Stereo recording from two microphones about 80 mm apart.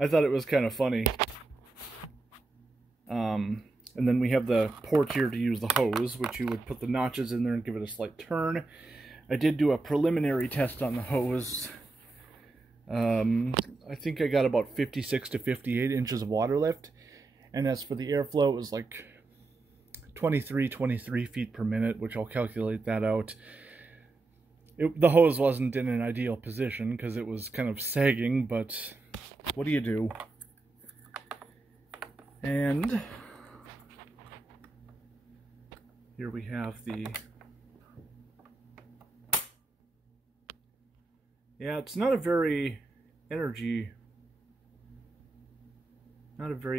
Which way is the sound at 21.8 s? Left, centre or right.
Right.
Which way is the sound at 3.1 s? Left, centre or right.
Centre.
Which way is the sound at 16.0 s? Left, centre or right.
Right.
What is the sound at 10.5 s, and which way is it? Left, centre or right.
Speech, left.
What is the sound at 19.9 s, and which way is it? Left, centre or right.
Speech, right.